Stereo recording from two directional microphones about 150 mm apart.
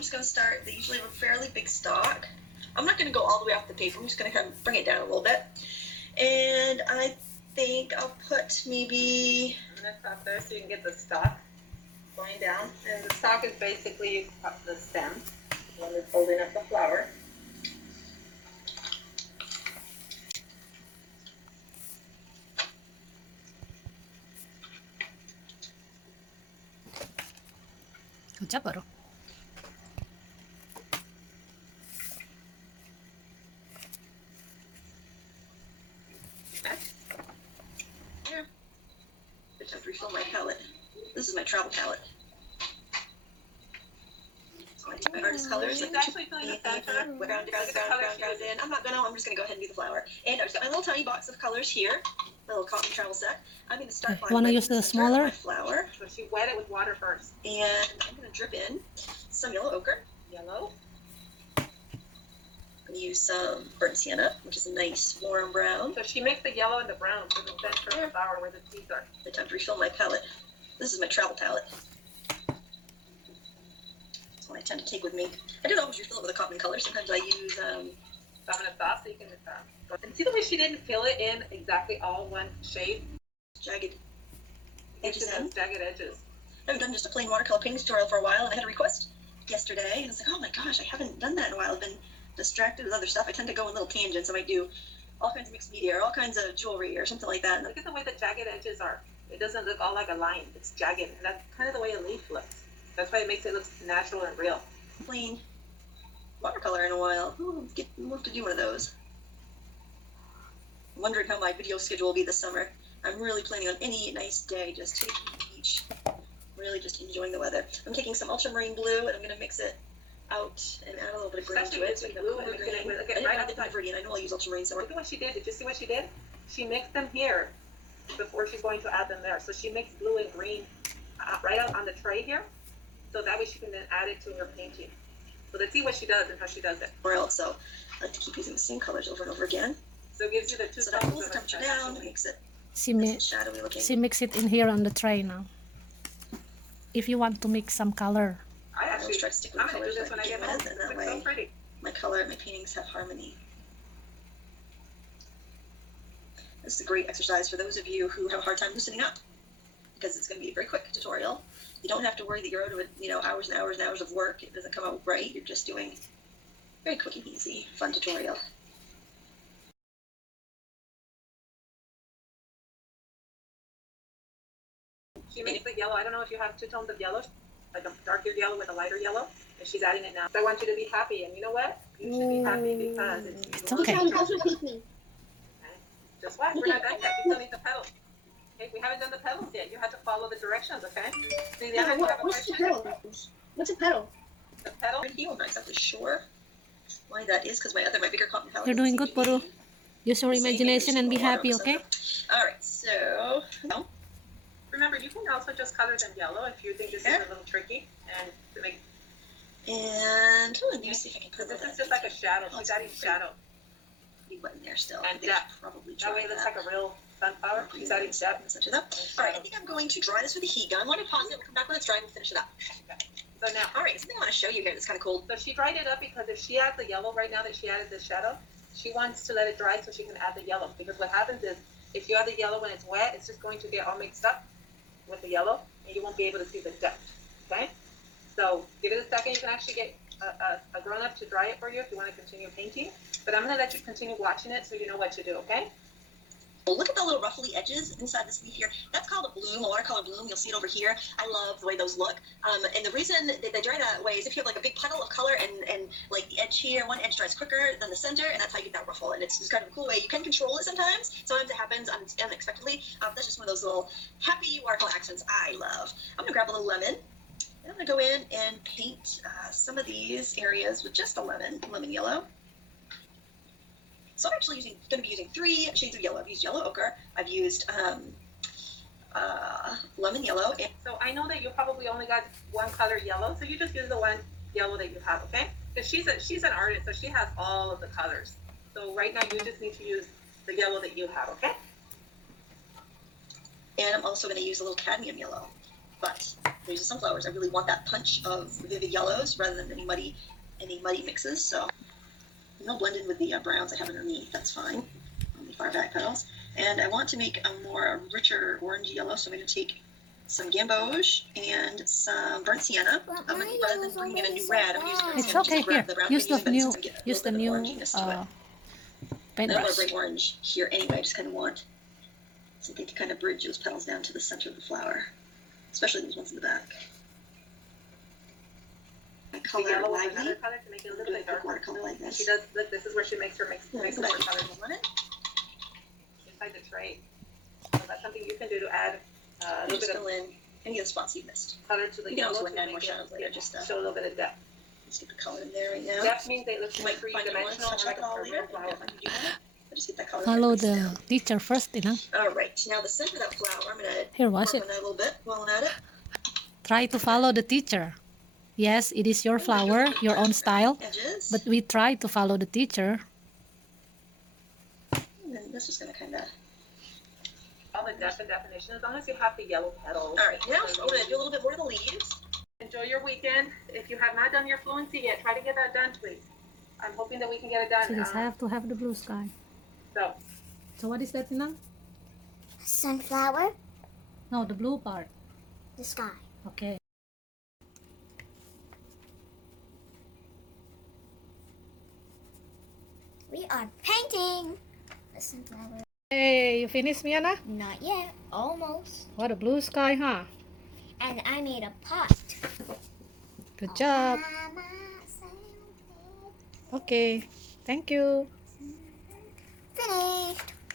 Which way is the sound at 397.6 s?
55° left (ahead or behind).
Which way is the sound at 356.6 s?
Centre (ahead or behind).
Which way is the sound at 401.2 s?
45° left (ahead or behind).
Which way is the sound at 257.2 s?
15° right (ahead or behind).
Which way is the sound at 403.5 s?
5° left (ahead or behind).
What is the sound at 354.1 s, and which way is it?
Speech, 30° left (ahead or behind).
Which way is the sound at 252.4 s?
25° right (ahead or behind).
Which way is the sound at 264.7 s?
15° right (ahead or behind).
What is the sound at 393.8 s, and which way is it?
A child's voice, 40° left (ahead or behind).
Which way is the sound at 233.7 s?
20° right (ahead or behind).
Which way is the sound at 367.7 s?
10° right (ahead or behind).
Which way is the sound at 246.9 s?
20° right (ahead or behind).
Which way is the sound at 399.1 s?
Centre (ahead or behind).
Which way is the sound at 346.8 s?
20° right (ahead or behind).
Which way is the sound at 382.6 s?
25° left (ahead or behind).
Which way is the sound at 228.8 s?
25° right (ahead or behind).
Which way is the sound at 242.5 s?
20° right (ahead or behind).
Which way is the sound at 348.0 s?
Centre (ahead or behind).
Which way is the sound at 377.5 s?
20° right (ahead or behind).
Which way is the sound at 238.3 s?
20° right (ahead or behind).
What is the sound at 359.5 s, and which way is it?
Speech, 10° right (ahead or behind).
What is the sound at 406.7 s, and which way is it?
Speech, 15° right (ahead or behind).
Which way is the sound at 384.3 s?
30° right (ahead or behind).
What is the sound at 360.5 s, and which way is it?
A woman's voice, 5° left (ahead or behind).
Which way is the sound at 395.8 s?
Centre (ahead or behind).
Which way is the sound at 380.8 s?
20° right (ahead or behind).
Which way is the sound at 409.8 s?
30° left (ahead or behind).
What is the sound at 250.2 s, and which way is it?
Speech, 20° right (ahead or behind).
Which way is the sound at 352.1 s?
15° right (ahead or behind).